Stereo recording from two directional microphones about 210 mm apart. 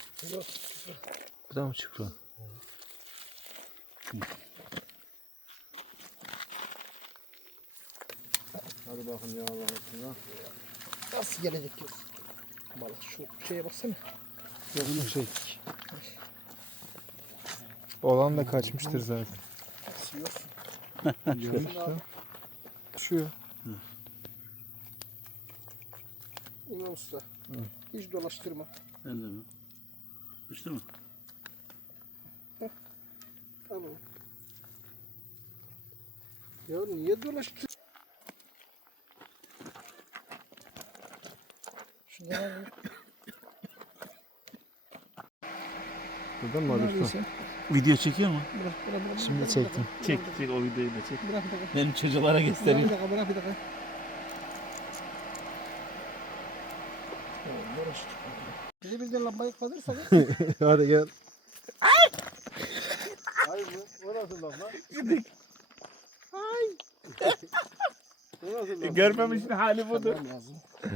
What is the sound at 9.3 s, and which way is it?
Speech, 10° left (ahead or behind).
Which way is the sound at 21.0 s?
Centre (ahead or behind).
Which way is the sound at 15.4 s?
5° right (ahead or behind).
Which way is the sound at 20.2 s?
20° right (ahead or behind).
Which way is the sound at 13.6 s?
40° right (ahead or behind).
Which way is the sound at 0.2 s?
25° right (ahead or behind).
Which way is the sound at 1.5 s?
20° right (ahead or behind).